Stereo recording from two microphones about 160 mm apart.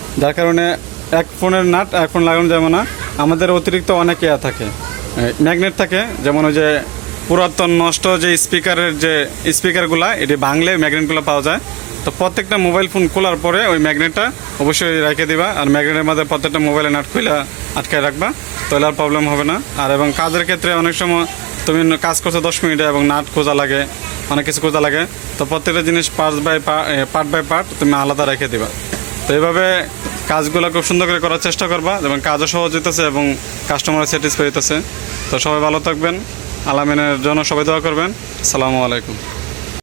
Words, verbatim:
যার কারণে এক ফোনের নাট এক ফোন লাগানো যাবে না। আমাদের অতিরিক্ত অনেক ইয়া থাকে, ম্যাগনেট থাকে, যেমন ওই যে পুরাতন নষ্ট যে স্পিকারের যে স্পিকারগুলো এটি ভাঙলে ম্যাগনেটগুলো পাওয়া যায়। তো প্রত্যেকটা মোবাইল ফোন খোলার পরে ওই ম্যাগনেটটা অবশ্যই রেখে দিবা, আর ম্যাগনেটের মধ্যে প্রত্যেকটা মোবাইলের নাট খুলে আটকায় রাখবা, তাহলে আর প্রবলেম হবে না। আর এবং কাজের ক্ষেত্রে অনেক সময় তুমি কাজ করছো দশ মিনিটে এবং নাট খোঁজা লাগে, অনেক কিছু খোঁজা লাগে, তো প্রত্যেকটা জিনিস part by part by part তুমি আলাদা রেখে দিবা। তো এইভাবে কাজগুলো খুব সুন্দর করে করার চেষ্টা করবা, এবং কাজও সহজ হইতেছে এবং কাস্টমার স্যাটিসফাই হইতেছে। তো সবাই ভালো থাকবেন, আলামিনের জন্য সবাই দোয়া করবেন। আসসালামু আলাইকুম।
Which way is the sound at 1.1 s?
5° right (ahead or behind).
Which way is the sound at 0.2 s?
15° right (ahead or behind).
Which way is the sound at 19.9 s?
25° right (ahead or behind).